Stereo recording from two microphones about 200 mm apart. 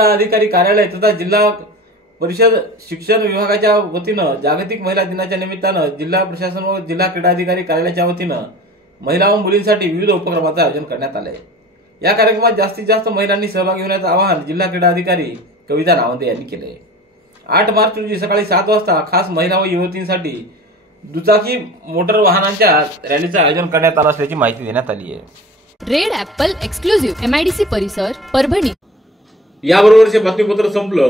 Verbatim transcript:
अधिकारी कार्यालय तथा जिल्हा परिषद शिक्षण विभागाच्या वतीनं जागतिक महिला दिनाच्या निमित्तानं जिल्हा प्रशासन व जिल्हा क्रीडा अधिकारी कार्यालयाच्या वतीनं महिला व मुलींसाठी विविध उपक्रमांचं आयोजन करण्यात आले। या कार्यक्रमात जास्तीत जास्त महिलांनी सहभागी होण्याचं आवाहन जिल्हा क्रीडा अधिकारी कविता नावंदे यांनी केले। आठ मार्च रोजी सकाळी सात वाजता खास महिला व युवतींसाठी दुचाकी मोटर वाहनांच्या रॅलीचं आयोजन करण्यात आलं असल्याची माहिती देण्यात आली आहे। रेड ऍपल एक्सक्लुझिव्ह एमआयडीसी परिसर परभणी। याबरोबरचे बातमीपत्र संपलं।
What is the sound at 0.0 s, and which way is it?
A man's voice, 50° right (ahead or behind).